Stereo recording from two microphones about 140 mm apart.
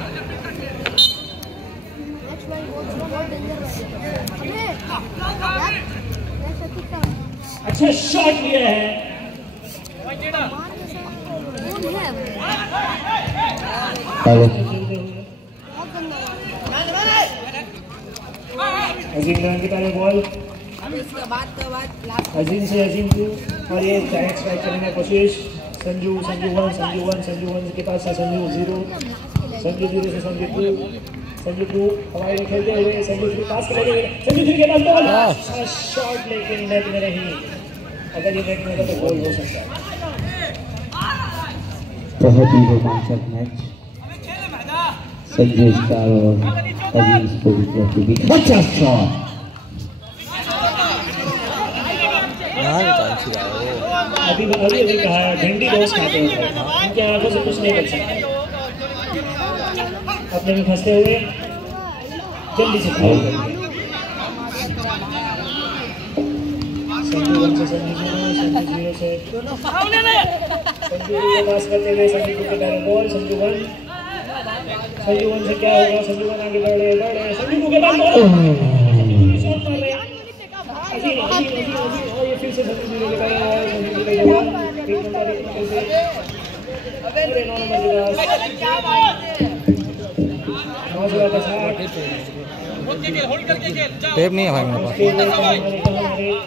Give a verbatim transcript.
अच्छा शॉट लिया है अजीम की तरह बॉल अजीम से अजीम को और ये डायरेक्ट स्ट्राइक करने की कोशिश Sanju Sanju one Sanju one Sanju one के पास संजू जीरो संजू जीरो से संजू टू संजू टू हवाई में खेलते हुए संजू टू पास करेंगे संजू टू के पास बॉल शॉट लेकिन नेट में नहीं अगर ये नेट में होगा तो गोल हो सकता है। बहुत ही रोमांचक मैच संजय स्टार और अजीम स्पोर्ट्स क्लब के बीच अच्छा शॉट अभी अभी अभी कहा भिंडी रोज खाते हैं उनके आंखों से कुछ नहीं कर सकते अपने में फंसते हुए जल्दी से खाओ संजू वन से संजू जीरो संजू जीरो से संजू को पास करते हुए संजू को के ball Sanju one Sanju one से क्या होगा संजू वन आगे बढ़ रहे बढ़ रहे संजू को के पास बॉल शॉट मार रहे अजीम अजीम अजीम और ये फिर से संजू जीरो के बारे में संजू के जवान एक नंबर एक नंबर से अबे नौ नंबर क्या बात है नौ नंबर का शॉट टेप नहीं है भाई मेरे पास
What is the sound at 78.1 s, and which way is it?
Speech, 15° right (ahead or behind).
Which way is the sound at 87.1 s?
20° right (ahead or behind).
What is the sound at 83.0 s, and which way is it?
Speech, 55° right (ahead or behind).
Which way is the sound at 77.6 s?
15° right (ahead or behind).